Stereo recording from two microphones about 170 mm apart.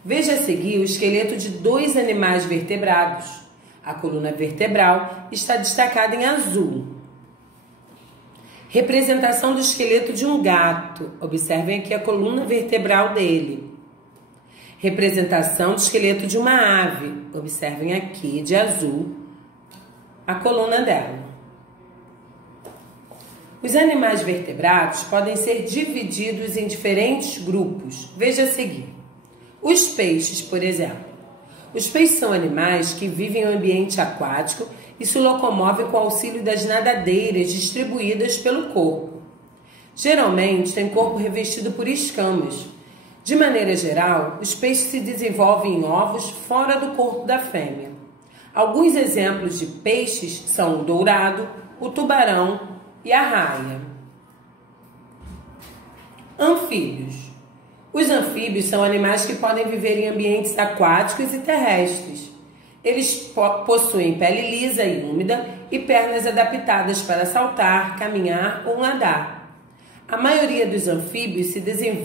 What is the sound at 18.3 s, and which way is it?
A woman's voice, 50° right (ahead or behind).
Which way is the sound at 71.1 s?
50° right (ahead or behind).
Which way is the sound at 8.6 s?
50° right (ahead or behind).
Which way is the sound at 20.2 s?
50° right (ahead or behind).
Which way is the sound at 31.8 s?
50° right (ahead or behind).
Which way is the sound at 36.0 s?
50° right (ahead or behind).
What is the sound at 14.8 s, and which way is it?
A woman's voice, 50° right (ahead or behind).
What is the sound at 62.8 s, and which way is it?
A woman's voice, 50° right (ahead or behind).